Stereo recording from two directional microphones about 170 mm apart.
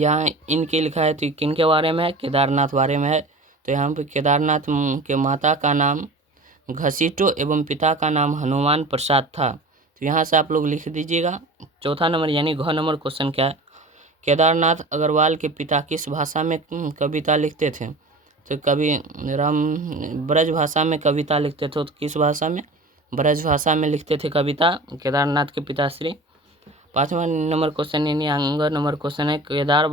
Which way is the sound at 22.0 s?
45° right (ahead or behind).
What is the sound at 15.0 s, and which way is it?
Speech, 45° right (ahead or behind).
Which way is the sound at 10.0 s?
50° right (ahead or behind).